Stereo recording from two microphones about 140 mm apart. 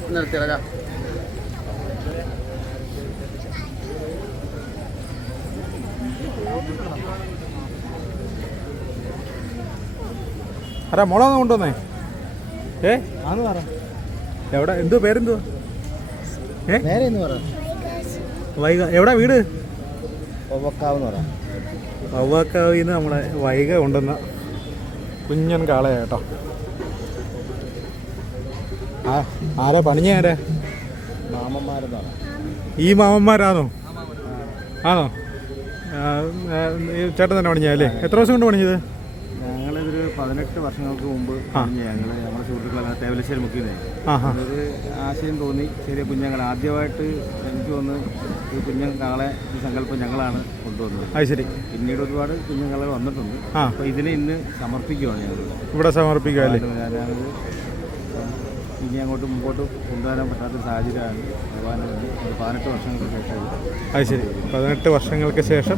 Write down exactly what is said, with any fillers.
നിർത്തി രാജാ. അറാ മോളാന്ന് കൊണ്ടുവന്നേ. ഏ ആന്ന് പറ. എവിടെ എന്തോ പേരെന്തോ? ഏ പേരെന്ന് പറ. വൈഗ. എവിടെ വീട്? വവ്വക്കാവെന്ന് പറ. വവ്വക്കാവിൽ നിന്ന് നമ്മളെ വൈഗ കൊണ്ടുവന്ന കുഞ്ഞൻ കാളയാ കേട്ടോ. ആ ആരാ പണിഞ്ഞാരാ? മാമന്മാരെന്നാണ്. ഈ മാമന്മാരാണോ? ആണോ? ചേട്ടൻ തന്നെ പണിഞ്ഞല്ലേ? എത്ര ദിവസം കൊണ്ട് പണിഞ്ഞത്? ഞങ്ങളിതൊരു പതിനെട്ട് വർഷങ്ങൾക്ക് മുമ്പ് പണിഞ്ഞ ഞങ്ങൾ നമ്മുടെ സുഹൃത്തുക്കളെ തേവലശ്ശേരി മുക്കിയതായി. ഒരു ആശയം തോന്നി. ചെറിയ കുഞ്ഞുങ്ങൾ ആദ്യമായിട്ട് എനിക്ക് വന്ന് ഈ കുഞ്ഞൻ കാളെ സങ്കല്പം ഞങ്ങളാണ് കൊണ്ടുവന്നത്. അത് ശരി. പിന്നീട് ഒരുപാട് കുഞ്ഞുങ്ങളെ വന്നിട്ടുണ്ട്. അപ്പോൾ ഇതിനെ ഇന്ന് സമർപ്പിക്കുകയാണ് ഞങ്ങൾ ഇവിടെ സമർപ്പിക്കുക. ഞാനത് ഇനി അങ്ങോട്ട് മുമ്പോട്ട് കൊണ്ടുവരാൻ പറ്റാത്ത സാഹചര്യമാണ്. പതിനെട്ട് വർഷങ്ങൾക്ക് ശേഷം. അത് ശരി. പതിനെട്ട് വർഷങ്ങൾക്ക് ശേഷം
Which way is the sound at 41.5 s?
15° left (ahead or behind).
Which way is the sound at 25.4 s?
Centre (ahead or behind).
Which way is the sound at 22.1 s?
20° left (ahead or behind).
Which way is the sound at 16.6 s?
25° left (ahead or behind).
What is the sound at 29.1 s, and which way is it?
A man's voice, 40° left (ahead or behind).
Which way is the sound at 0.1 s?
Centre (ahead or behind).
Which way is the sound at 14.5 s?
15° left (ahead or behind).